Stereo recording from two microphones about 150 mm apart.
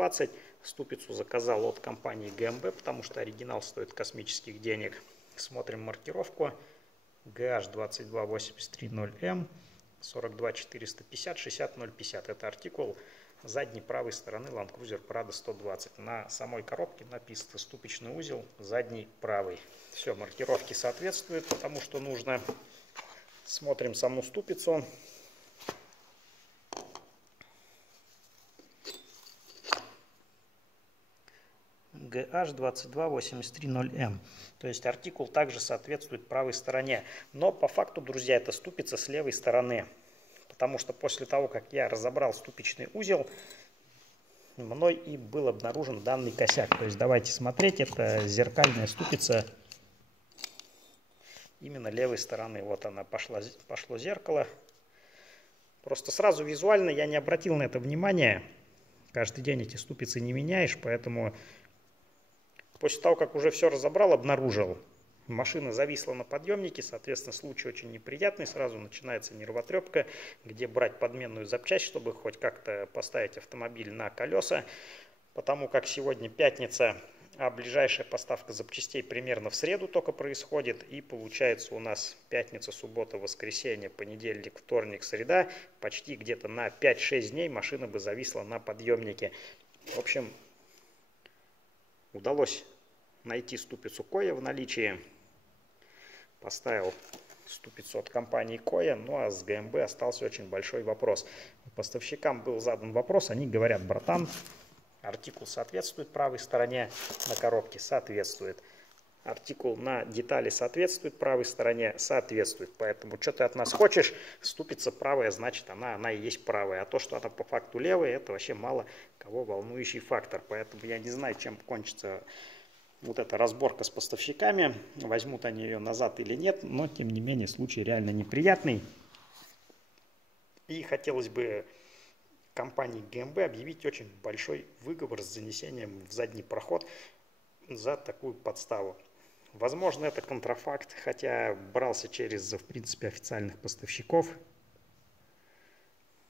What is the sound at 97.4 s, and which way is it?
Speech, 15° right (ahead or behind).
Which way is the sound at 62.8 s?
5° right (ahead or behind).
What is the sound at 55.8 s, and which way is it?
Speech, 5° right (ahead or behind).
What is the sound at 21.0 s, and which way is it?
Speech, 5° right (ahead or behind).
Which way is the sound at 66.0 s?
5° right (ahead or behind).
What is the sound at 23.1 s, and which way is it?
Speech, 30° right (ahead or behind).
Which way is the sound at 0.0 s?
10° right (ahead or behind).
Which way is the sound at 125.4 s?
35° right (ahead or behind).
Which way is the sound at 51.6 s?
5° right (ahead or behind).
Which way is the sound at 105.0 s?
Centre (ahead or behind).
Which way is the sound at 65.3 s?
20° right (ahead or behind).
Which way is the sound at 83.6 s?
5° right (ahead or behind).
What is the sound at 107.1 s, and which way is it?
Speech, 15° right (ahead or behind).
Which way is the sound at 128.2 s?
25° right (ahead or behind).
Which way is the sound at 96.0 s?
15° right (ahead or behind).